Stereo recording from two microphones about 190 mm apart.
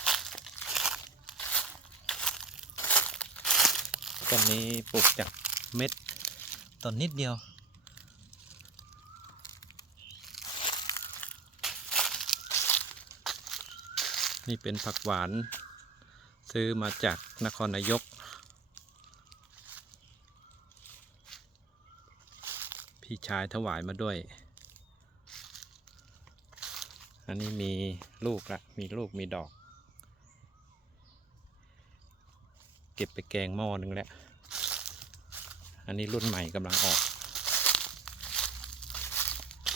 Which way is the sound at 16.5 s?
Centre (ahead or behind).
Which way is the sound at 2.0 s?
5° left (ahead or behind).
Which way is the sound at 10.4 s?
25° left (ahead or behind).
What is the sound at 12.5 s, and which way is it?
Crumpling, 10° left (ahead or behind).